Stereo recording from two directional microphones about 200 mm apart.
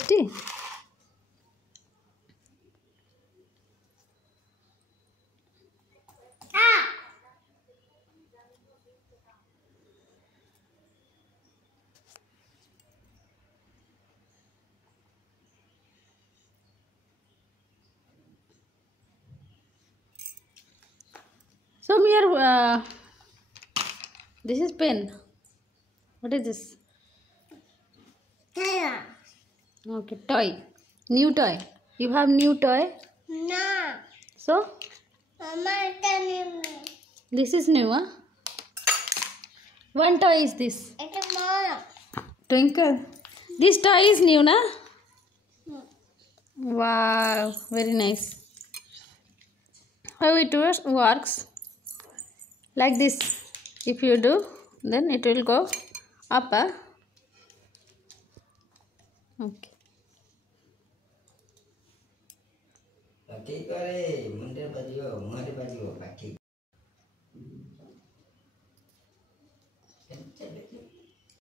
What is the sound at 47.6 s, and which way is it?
Speech, 20° left (ahead or behind).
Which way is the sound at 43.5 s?
30° left (ahead or behind).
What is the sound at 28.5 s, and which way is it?
A child's voice, centre (ahead or behind).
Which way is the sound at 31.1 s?
15° right (ahead or behind).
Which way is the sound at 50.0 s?
10° left (ahead or behind).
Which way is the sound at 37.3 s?
30° right (ahead or behind).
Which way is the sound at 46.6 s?
10° left (ahead or behind).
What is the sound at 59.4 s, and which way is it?
Speech, 35° left (ahead or behind).